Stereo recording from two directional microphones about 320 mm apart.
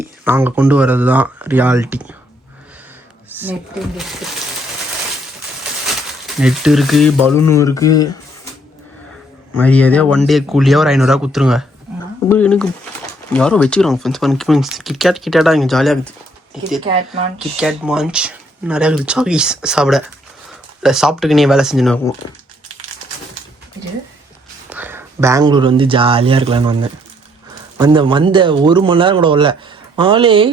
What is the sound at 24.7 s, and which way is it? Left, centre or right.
A man's voice, centre.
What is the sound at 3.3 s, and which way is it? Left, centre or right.
Drawer open or close, centre.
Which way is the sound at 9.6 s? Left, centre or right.
Centre.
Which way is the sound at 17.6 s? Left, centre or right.
Centre.